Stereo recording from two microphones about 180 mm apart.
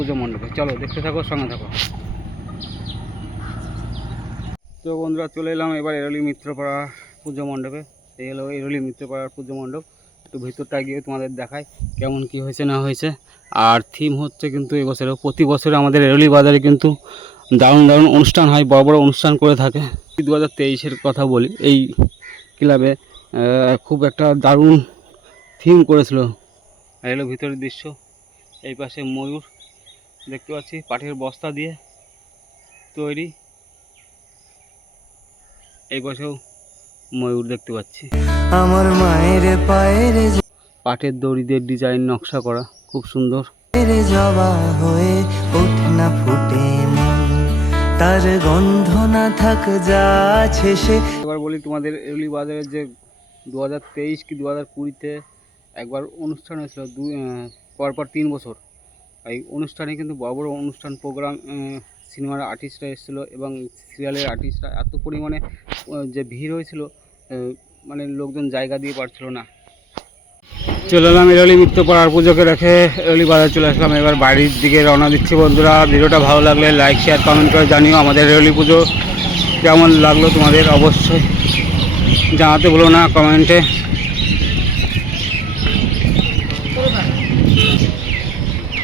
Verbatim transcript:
পুজো মণ্ডপে। চলো দেখতে থাকো, সঙ্গে থাকো। তো বন্ধুরা চলে এলাম এবার এরলি মিত্রপাড়া পুজো মণ্ডপে। এই হলো এরলি মিত্রপাড়ার পুজো মণ্ডপ। একটু ভিতরটা গিয়ে তোমাদের দেখায় কেমন কি হয়েছে না হয়েছে। আর থিম হচ্ছে কিন্তু এবছরেও, প্রতি বছরে আমাদের এরলি বাজারে কিন্তু দারুণ দারুণ অনুষ্ঠান হয়, বড় বড় অনুষ্ঠান করে থাকে। দু হাজার তেইশের কথা বলি, এই ক্লাবে খুব একটা দারুণ থিম করেছিল। এলো ভিতরের দৃশ্য, এই পাশে ময়ূর দেখতে পাচ্ছি পাটের বস্তা দিয়ে তৈরি, এই পাশেও ময়ূর দেখতে পাচ্ছি। আমার মায়ের পায়ের পাটের দড়ি দিয়ে ডিজাইন নকশা করা, খুব সুন্দর। জবা হয়ে ওঠে না ফুটে মন, তার গন্ধ না থাক যা শেষে। এবার বলি তোমাদের এরলি বাজারের যে দু হাজার তেইশ কি দু হাজার কুড়িতে একবার অনুষ্ঠান হয়েছিল, দু পরপর তিন বছর। এই অনুষ্ঠানে কিন্তু বড় বড় অনুষ্ঠান প্রোগ্রাম, সিনেমার আর্টিস্টরা এসেছিলো এবং সিরিয়ালের আর্টিস্টরা, এত পরিমাণে যে ভিড় হয়েছিল মানে লোকজন জায়গা দিয়ে পারছিল না। চলে এলাম এরলি মিত্রপাড়ার পুজোকে রেখে এরলি বাজার চলে আসলাম। এবার বাড়ির দিকে রওনা দিচ্ছি। বন্ধুরা ভিডিওটা ভালো লাগলে লাইক শেয়ার কমেন্ট করে জানিও। আমাদের এরলি পুজো কেমন লাগলো তোমাদের অবশ্যই জানাতে ভুলো না কমেন্টে।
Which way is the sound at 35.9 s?
10° left (ahead or behind).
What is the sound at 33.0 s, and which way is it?
Music, 5° right (ahead or behind).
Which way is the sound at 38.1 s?
Centre (ahead or behind).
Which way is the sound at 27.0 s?
5° left (ahead or behind).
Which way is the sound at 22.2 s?
60° right (ahead or behind).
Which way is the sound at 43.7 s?
Centre (ahead or behind).